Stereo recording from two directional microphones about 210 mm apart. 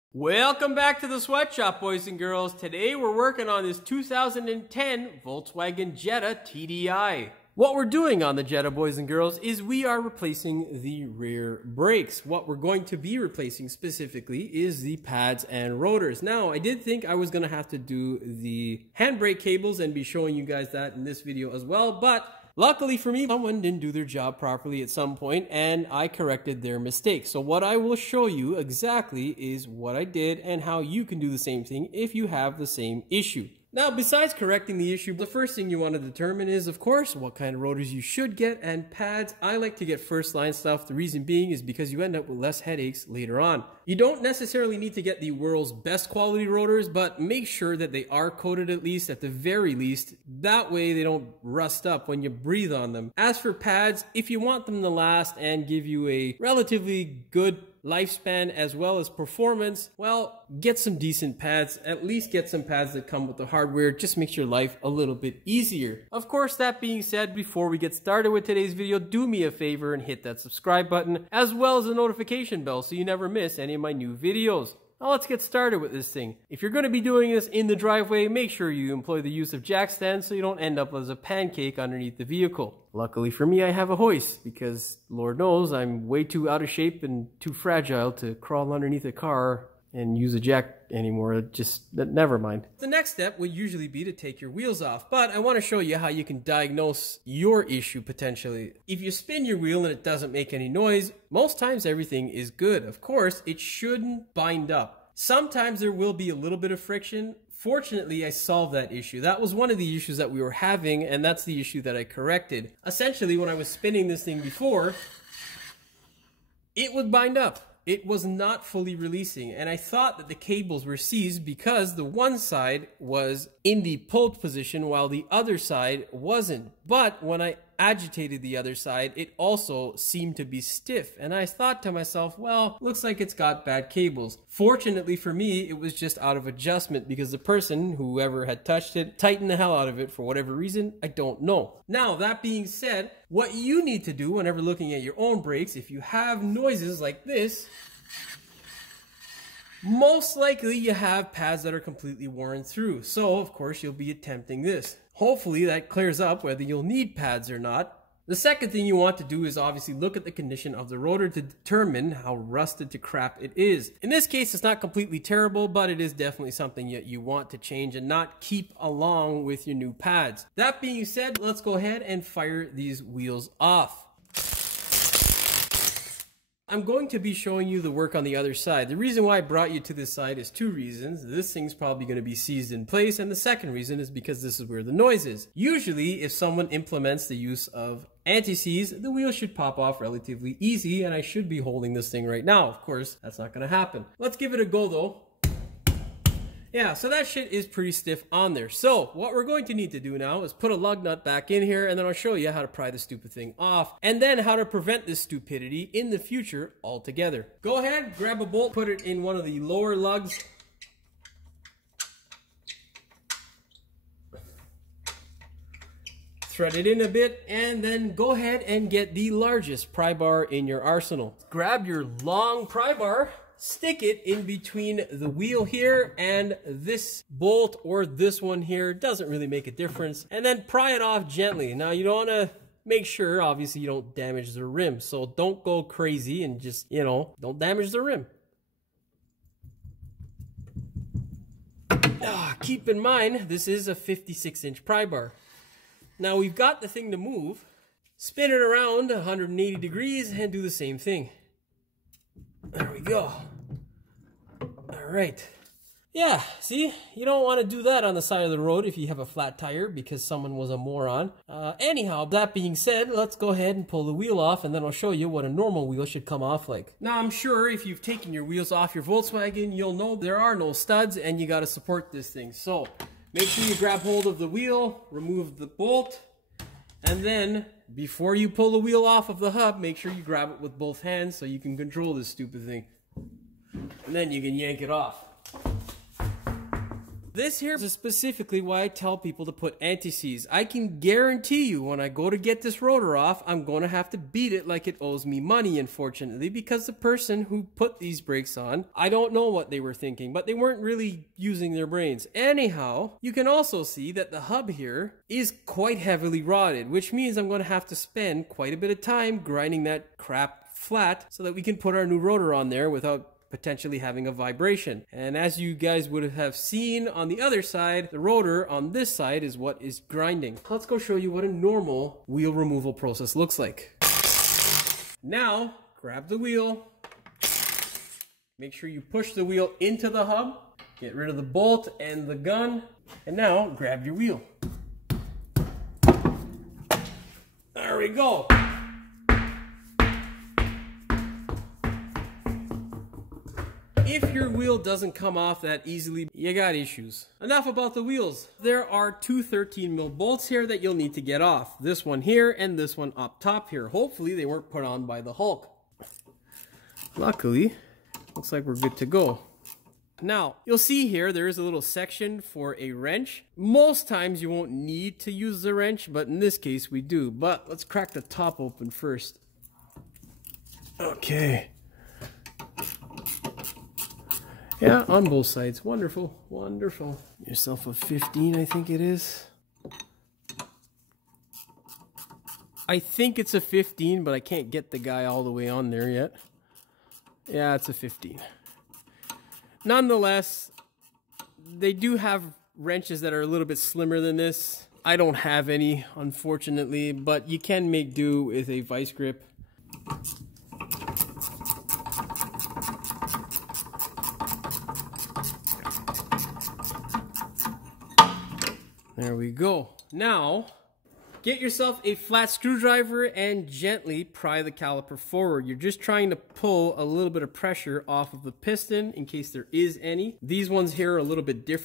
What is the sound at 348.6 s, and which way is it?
Speech, 45° left (ahead or behind).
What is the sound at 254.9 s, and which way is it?
Speech, 40° right (ahead or behind).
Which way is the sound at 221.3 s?
5° right (ahead or behind).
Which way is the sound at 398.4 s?
35° left (ahead or behind).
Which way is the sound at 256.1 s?
25° right (ahead or behind).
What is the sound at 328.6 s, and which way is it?
Music, 45° right (ahead or behind).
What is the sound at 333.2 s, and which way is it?
Speech, 45° right (ahead or behind).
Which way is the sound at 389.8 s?
55° left (ahead or behind).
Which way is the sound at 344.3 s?
50° right (ahead or behind).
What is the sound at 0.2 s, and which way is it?
A man's voice, centre (ahead or behind).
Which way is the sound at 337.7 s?
45° right (ahead or behind).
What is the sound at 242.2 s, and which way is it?
Speech, 35° right (ahead or behind).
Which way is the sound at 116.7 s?
45° right (ahead or behind).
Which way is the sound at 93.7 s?
50° right (ahead or behind).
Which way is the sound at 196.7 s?
45° right (ahead or behind).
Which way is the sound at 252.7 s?
40° right (ahead or behind).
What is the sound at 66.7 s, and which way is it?
Speech, 5° left (ahead or behind).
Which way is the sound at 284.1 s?
50° right (ahead or behind).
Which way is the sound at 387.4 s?
55° left (ahead or behind).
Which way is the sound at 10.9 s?
35° right (ahead or behind).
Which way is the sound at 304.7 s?
45° right (ahead or behind).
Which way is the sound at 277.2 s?
50° right (ahead or behind).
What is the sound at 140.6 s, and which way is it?
Speech, 40° right (ahead or behind).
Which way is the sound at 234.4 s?
35° right (ahead or behind).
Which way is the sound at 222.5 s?
20° right (ahead or behind).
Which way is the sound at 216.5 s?
40° right (ahead or behind).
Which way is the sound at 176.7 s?
45° right (ahead or behind).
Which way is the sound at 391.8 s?
55° left (ahead or behind).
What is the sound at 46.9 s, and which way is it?
A man's voice, 50° right (ahead or behind).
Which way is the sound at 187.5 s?
45° right (ahead or behind).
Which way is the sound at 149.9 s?
50° right (ahead or behind).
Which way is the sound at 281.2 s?
50° right (ahead or behind).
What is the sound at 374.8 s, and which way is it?
Speech, 55° left (ahead or behind).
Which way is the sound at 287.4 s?
45° right (ahead or behind).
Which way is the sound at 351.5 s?
55° left (ahead or behind).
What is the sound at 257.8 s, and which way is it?
A man's voice, 25° right (ahead or behind).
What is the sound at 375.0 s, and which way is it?
Speech, 55° left (ahead or behind).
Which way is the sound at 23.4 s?
35° right (ahead or behind).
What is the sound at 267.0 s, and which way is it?
Speech, 50° right (ahead or behind).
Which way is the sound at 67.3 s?
10° right (ahead or behind).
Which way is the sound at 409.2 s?
55° left (ahead or behind).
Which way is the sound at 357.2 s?
55° left (ahead or behind).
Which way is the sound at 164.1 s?
45° right (ahead or behind).